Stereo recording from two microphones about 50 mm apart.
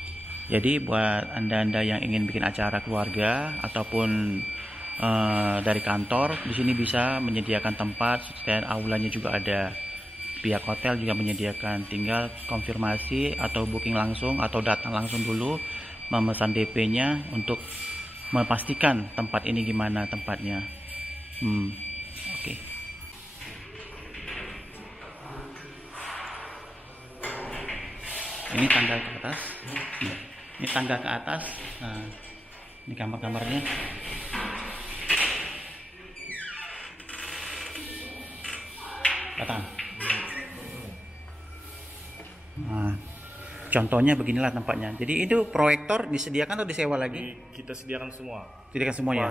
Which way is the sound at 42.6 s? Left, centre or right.
Right.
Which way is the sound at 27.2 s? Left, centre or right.
Left.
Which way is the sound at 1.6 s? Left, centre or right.
Centre.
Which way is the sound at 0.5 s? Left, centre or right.
Right.